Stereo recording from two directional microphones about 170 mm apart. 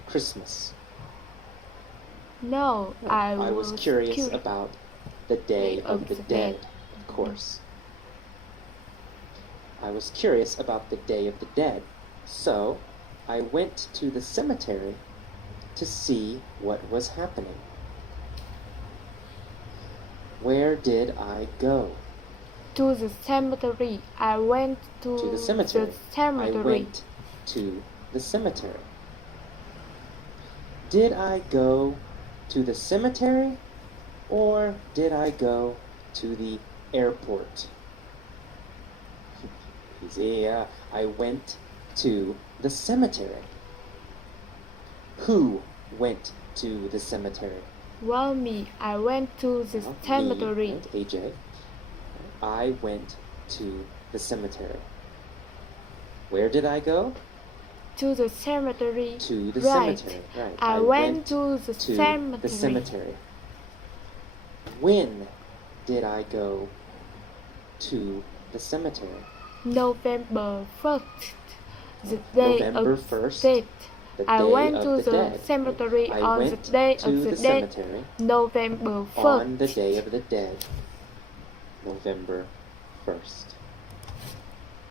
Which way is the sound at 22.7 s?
5° right (ahead or behind).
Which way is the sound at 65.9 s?
55° right (ahead or behind).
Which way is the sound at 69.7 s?
Centre (ahead or behind).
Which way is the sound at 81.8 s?
60° right (ahead or behind).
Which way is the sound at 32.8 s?
55° right (ahead or behind).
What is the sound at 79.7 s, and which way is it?
Speech, 55° right (ahead or behind).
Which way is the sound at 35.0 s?
60° right (ahead or behind).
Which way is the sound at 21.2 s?
55° right (ahead or behind).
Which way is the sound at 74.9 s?
Centre (ahead or behind).